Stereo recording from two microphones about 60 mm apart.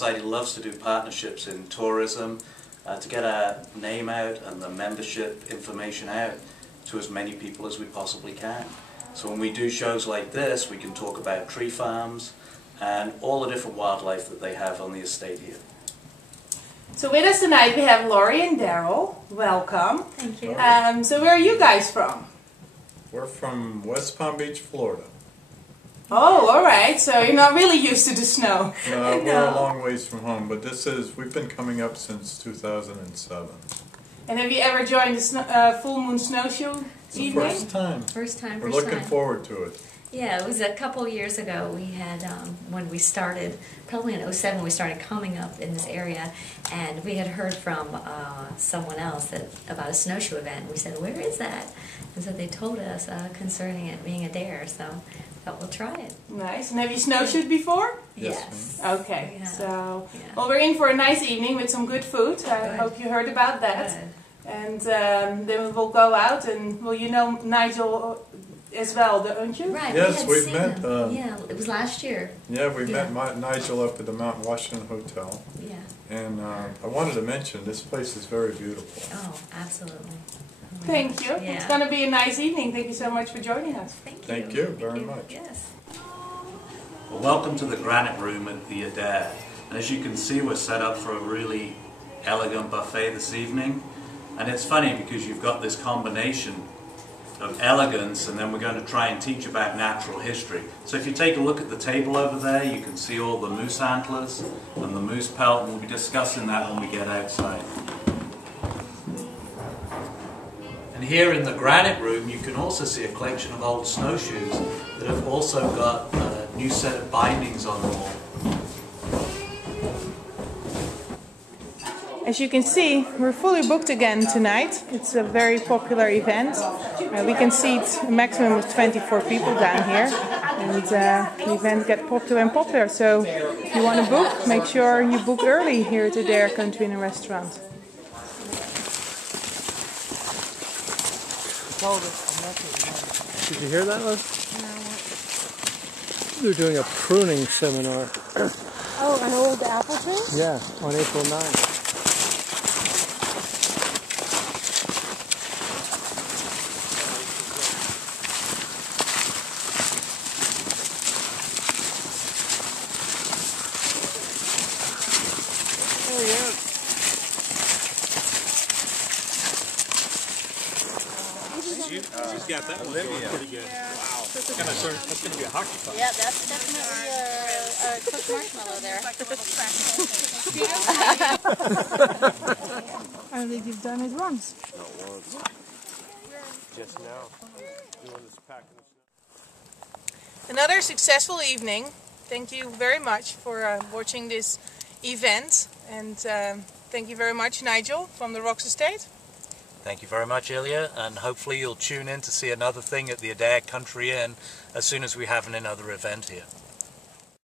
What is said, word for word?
Society loves to do partnerships in tourism uh, to get our name out and the membership information out to as many people as we possibly can. So when we do shows like this, we can talk about tree farms and all the different wildlife that they have on the estate here. So with us tonight we have Laurie and Daryl. Welcome. Thank you. Um, so where are you guys from? We're from West Palm Beach, Florida. Oh, all right. So you're not really used to the snow. No, we're no. a long ways from home, but this is, we've been coming up since two thousand seven. And have you ever joined the snow, uh, Full Moon Snowshoe it's evening? First time. First time. We're first looking time. forward to it. Yeah, it was a couple years ago. We had, um, when we started, probably in oh seven, we started coming up in this area, and we had heard from uh, someone else that about a snowshoe event. We said, where is that? And so they told us uh, concerning it being a dare, so thought we'll try it. Nice. And have you snowshoed before? Yes. Okay. Yeah. So, yeah. Well, we're in for a nice evening with some good food. I good. hope you heard about that. Good. And um, then we'll go out and, well, you know Nigel as well, don't you? Right. Yes, we we've met. Uh, yeah, it was last year. Yeah, we yeah. met my, Nigel up at the Mount Washington Hotel. Yeah. And uh, I wanted to mention, this place is very beautiful. Oh, absolutely. Thank you. Yeah. It's going to be a nice evening. Thank you so much for joining us. Thank you. Thank you very Thank you. much. Yes. Well, welcome to the Granite Room at the Adair. And as you can see, we're set up for a really elegant buffet this evening. And it's funny because you've got this combination of elegance, and then we're going to try and teach about natural history. So if you take a look at the table over there, you can see all the moose antlers and the moose pelt, and we'll be discussing that when we get outside. And here in the Granite Room, you can also see a collection of old snowshoes that have also got a new set of bindings on them all. As you can see, we're fully booked again tonight. It's a very popular event. Uh, we can seat a maximum of twenty-four people down here. And uh, the event gets popular and popular. So if you want to book, make sure you book early here at the Adair Country Inn and Restaurant. Did you hear that, Liz? No. They're doing a pruning seminar. Oh, an old apple tree? Yeah, on April ninth. There he is. She's got that one going pretty good. Yeah. Wow. That's going to be a hockey puck. Yeah, that's definitely a, a cooked marshmallow there. I don't think you've done it once. Not once. Just now. Doing this pack. Another successful evening. Thank you very much for uh, watching this event. And uh, thank you very much, Nigel, from the Rocks Estate. Thank you very much, Ilya, and hopefully you'll tune in to see another thing at the Adair Country Inn as soon as we have another event here.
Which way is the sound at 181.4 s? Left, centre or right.
Right.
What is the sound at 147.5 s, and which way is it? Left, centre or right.
Speech, right.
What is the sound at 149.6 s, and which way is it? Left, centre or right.
Speech, right.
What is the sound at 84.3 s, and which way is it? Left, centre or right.
Speech, centre.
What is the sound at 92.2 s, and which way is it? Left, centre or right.
A man's voice, centre.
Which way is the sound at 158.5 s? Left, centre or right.
Centre.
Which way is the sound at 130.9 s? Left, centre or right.
Centre.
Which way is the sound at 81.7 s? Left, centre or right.
Left.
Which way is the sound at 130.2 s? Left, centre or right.
Centre.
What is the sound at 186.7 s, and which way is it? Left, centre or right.
Speech, left.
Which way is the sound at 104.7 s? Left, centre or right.
Centre.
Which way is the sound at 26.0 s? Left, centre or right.
Left.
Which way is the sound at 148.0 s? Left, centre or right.
Right.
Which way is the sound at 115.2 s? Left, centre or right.
Centre.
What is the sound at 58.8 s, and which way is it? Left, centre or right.
Speech, left.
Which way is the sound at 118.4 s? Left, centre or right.
Centre.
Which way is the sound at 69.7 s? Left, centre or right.
Centre.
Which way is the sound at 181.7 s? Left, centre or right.
Right.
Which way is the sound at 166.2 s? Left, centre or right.
Centre.